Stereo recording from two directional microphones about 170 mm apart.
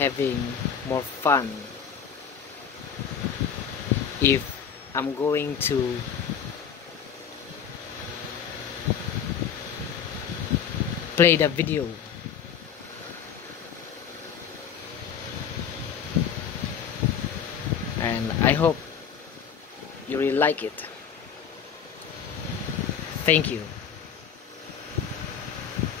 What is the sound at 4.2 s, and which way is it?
Speech, 15° left (ahead or behind).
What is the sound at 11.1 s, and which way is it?
Speech, 15° left (ahead or behind).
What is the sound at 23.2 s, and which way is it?
Speech, 10° left (ahead or behind).